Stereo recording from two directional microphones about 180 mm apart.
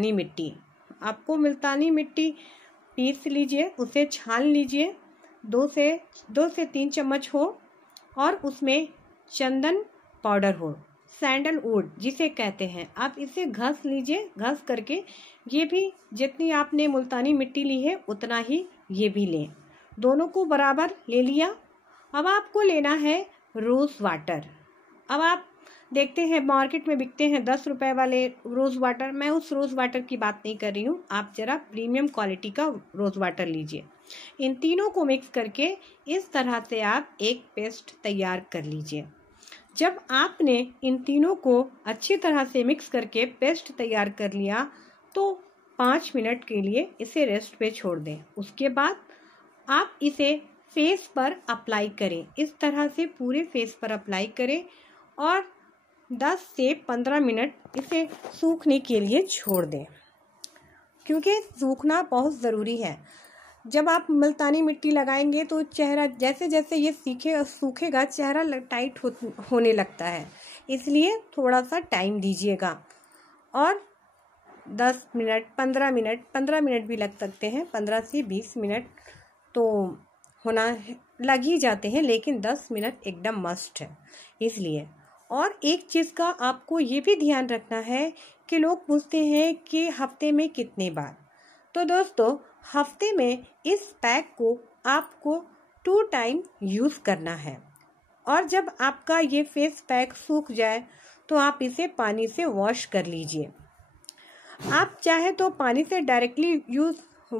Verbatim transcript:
मिट्टी, आपको मुल्तानी मिट्टी पीस लीजिए, उसे छान लीजिए, दो से दो से तीन चम्मच हो, और उसमें चंदन पाउडर हो, सैंडलवुड जिसे कहते हैं, आप इसे घस लीजिए। घस करके ये भी जितनी आपने मुल्तानी मिट्टी ली है उतना ही ये भी लें, दोनों को बराबर ले लिया। अब आपको लेना है रोज़ वाटर। अब आप देखते हैं मार्केट में बिकते हैं दस रुपए वाले रोज़ वाटर, मैं उस रोज़ वाटर की बात नहीं कर रही हूँ, आप ज़रा प्रीमियम क्वालिटी का रोज़ वाटर लीजिए। इन तीनों को मिक्स करके इस तरह से आप एक पेस्ट तैयार कर लीजिए। जब आपने इन तीनों को अच्छी तरह से मिक्स करके पेस्ट तैयार कर लिया तो पाँच मिनट के लिए इसे रेस्ट पे छोड़ दें। उसके बाद आप इसे फेस पर अप्लाई करें, इस तरह से पूरे फेस पर अप्लाई करें और दस से पंद्रह मिनट इसे सूखने के लिए छोड़ दें, क्योंकि सूखना बहुत ज़रूरी है। जब आप मुल्तानी मिट्टी लगाएंगे तो चेहरा जैसे जैसे ये सीखे सूखेगा चेहरा टाइट हो, होने लगता है, इसलिए थोड़ा सा टाइम दीजिएगा। और दस मिनट पंद्रह मिनट पंद्रह मिनट भी लग सकते हैं, पंद्रह से बीस मिनट तो होना लग ही जाते हैं, लेकिन दस मिनट एकदम मस्ट है इसलिए। और एक चीज़ का आपको ये भी ध्यान रखना है कि लोग पूछते हैं कि हफ्ते में कितने बार, तो दोस्तों हफ्ते में इस पैक को आपको टू टाइम यूज़ करना है। और जब आपका ये फेस पैक सूख जाए तो आप इसे पानी से वॉश कर लीजिए। आप चाहे तो पानी से डायरेक्टली यूज़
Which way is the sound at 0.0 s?
5° left (ahead or behind).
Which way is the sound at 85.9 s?
10° left (ahead or behind).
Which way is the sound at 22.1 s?
5° left (ahead or behind).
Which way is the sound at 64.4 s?
20° left (ahead or behind).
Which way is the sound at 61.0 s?
10° left (ahead or behind).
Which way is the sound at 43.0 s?
10° left (ahead or behind).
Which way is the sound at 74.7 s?
10° left (ahead or behind).